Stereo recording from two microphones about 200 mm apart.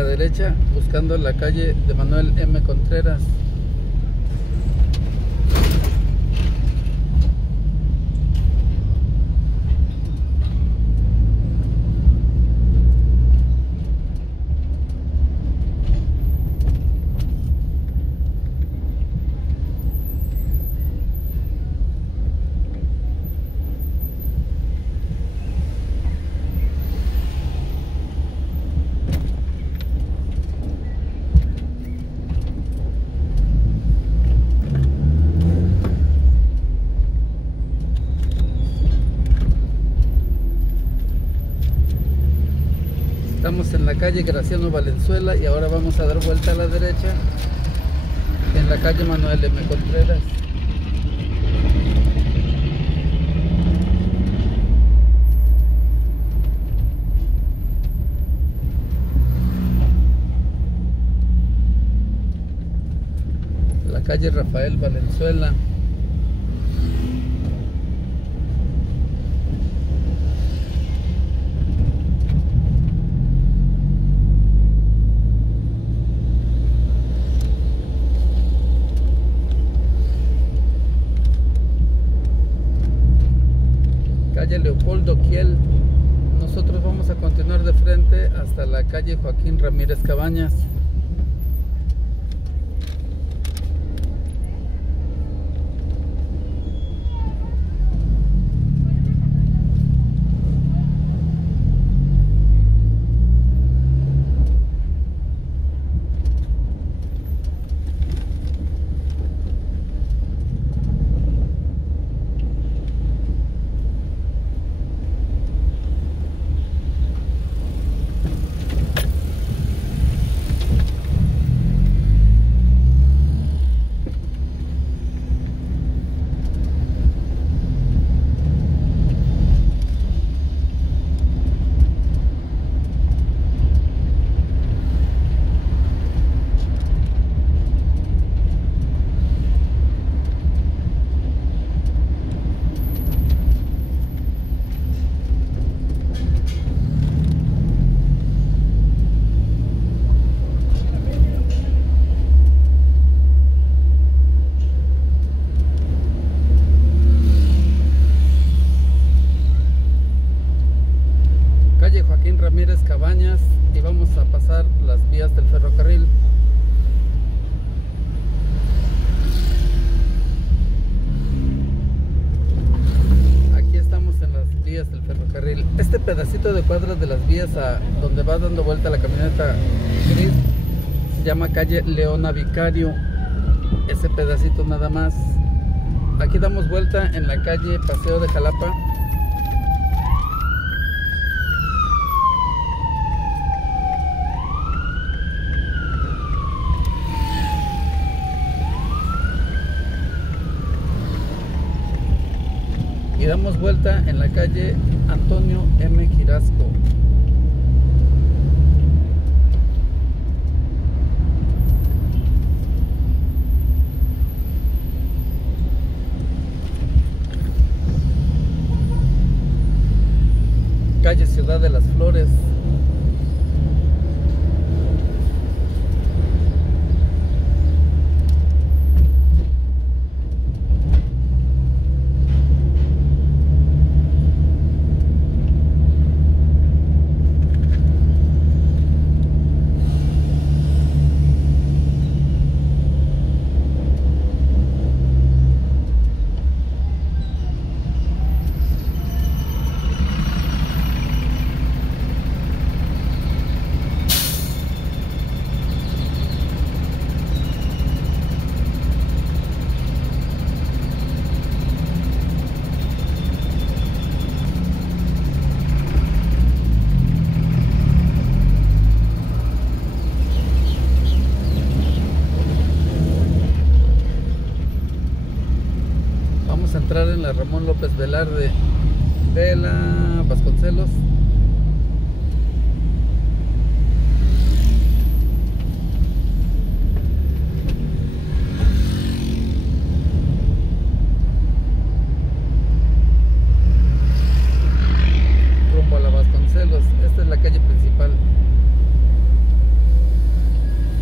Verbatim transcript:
A la derecha, buscando la calle de Manuel M. Contreras. Estamos en la calle Graciano Valenzuela y ahora vamos a dar vuelta a la derecha en la calle Manuel M. Contreras. La calle Rafael Valenzuela. Calle Leopoldo Kiel. Nosotros vamos a continuar de frente hasta la calle Joaquín Ramírez Cabañas. Joaquín Ramírez Cabañas y vamos a pasar las vías del ferrocarril. Aquí estamos en las vías del ferrocarril. Este pedacito de cuadras de las vías a donde va dando vuelta la camioneta gris se llama calle Leona Vicario. Ese pedacito nada más. Aquí damos vuelta en la calle Paseo de Jalapa. Y damos vuelta en la calle Antonio M. Girasco. Calle Ciudad de las Flores. Entrar en la Ramón López Velarde de la Vasconcelos. Rumbo a la Vasconcelos. Esta es la calle principal.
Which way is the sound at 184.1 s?
20° left (ahead or behind).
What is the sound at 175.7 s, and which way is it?
Speech, 25° left (ahead or behind).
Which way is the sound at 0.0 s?
20° left (ahead or behind).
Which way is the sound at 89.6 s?
25° left (ahead or behind).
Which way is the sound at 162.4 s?
25° left (ahead or behind).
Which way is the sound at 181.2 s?
20° left (ahead or behind).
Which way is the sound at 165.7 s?
25° left (ahead or behind).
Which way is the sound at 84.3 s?
25° left (ahead or behind).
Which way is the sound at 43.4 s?
20° left (ahead or behind).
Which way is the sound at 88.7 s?
25° left (ahead or behind).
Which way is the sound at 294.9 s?
45° left (ahead or behind).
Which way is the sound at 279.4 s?
30° left (ahead or behind).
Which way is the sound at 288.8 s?
45° left (ahead or behind).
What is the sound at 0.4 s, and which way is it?
Speech, 20° left (ahead or behind).